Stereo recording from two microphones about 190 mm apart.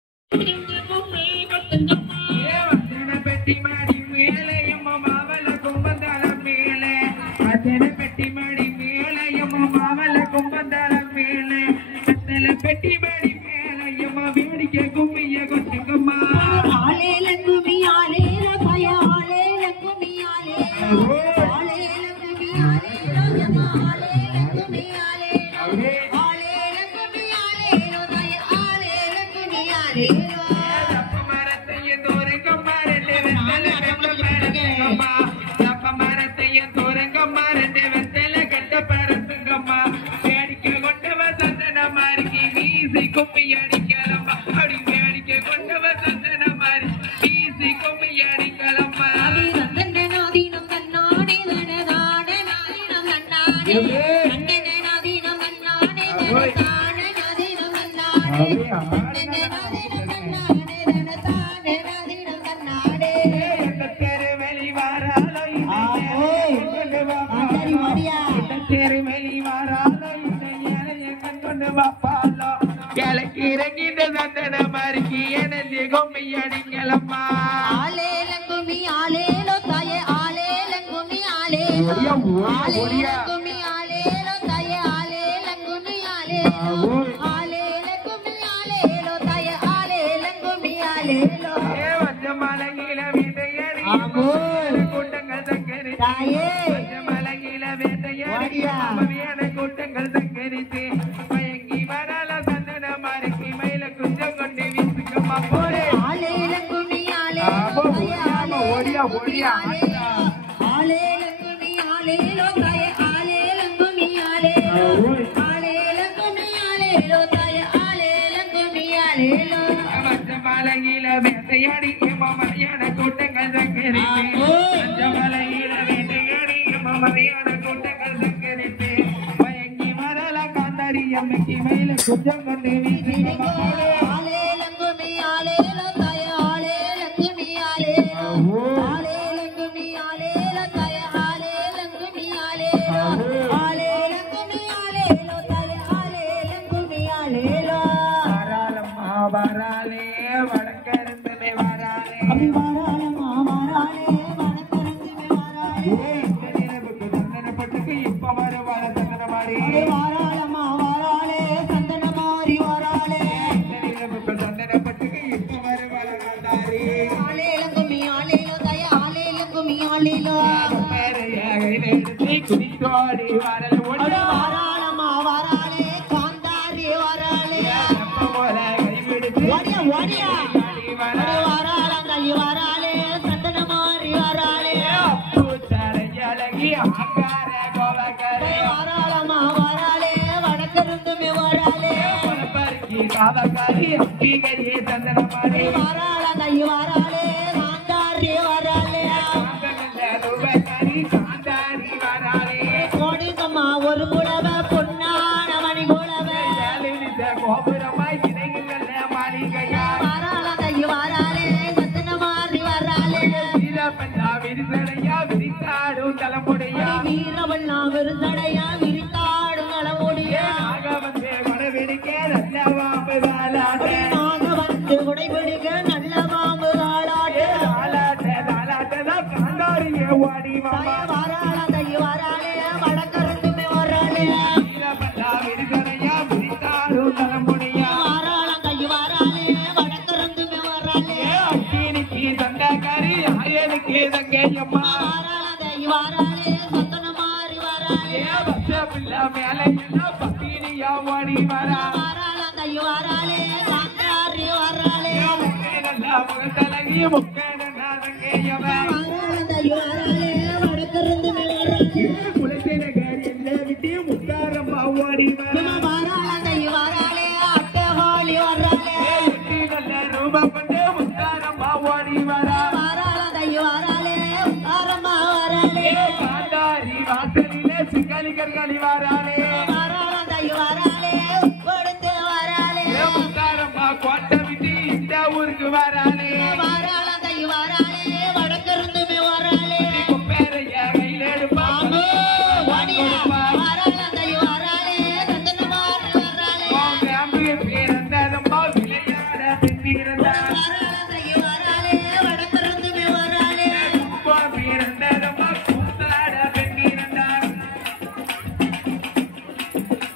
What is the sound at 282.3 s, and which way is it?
Music, 10° left (ahead or behind).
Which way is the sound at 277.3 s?
25° right (ahead or behind).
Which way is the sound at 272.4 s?
30° right (ahead or behind).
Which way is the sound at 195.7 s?
30° right (ahead or behind).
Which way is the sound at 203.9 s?
30° right (ahead or behind).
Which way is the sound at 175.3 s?
40° right (ahead or behind).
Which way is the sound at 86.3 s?
Centre (ahead or behind).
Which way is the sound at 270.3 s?
30° right (ahead or behind).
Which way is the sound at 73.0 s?
Centre (ahead or behind).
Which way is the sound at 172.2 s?
35° right (ahead or behind).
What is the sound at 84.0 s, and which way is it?
Music, 5° left (ahead or behind).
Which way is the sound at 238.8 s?
35° right (ahead or behind).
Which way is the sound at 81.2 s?
5° left (ahead or behind).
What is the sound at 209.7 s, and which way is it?
Music, centre (ahead or behind).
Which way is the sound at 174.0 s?
35° right (ahead or behind).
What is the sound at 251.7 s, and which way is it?
Music, 10° right (ahead or behind).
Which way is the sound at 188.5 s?
30° right (ahead or behind).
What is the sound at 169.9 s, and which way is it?
Music, 45° right (ahead or behind).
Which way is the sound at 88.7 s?
20° right (ahead or behind).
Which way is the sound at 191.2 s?
30° right (ahead or behind).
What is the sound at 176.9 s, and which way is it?
Music, 15° right (ahead or behind).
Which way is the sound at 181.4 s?
10° right (ahead or behind).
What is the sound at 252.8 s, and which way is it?
Music, 35° right (ahead or behind).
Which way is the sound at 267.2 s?
40° right (ahead or behind).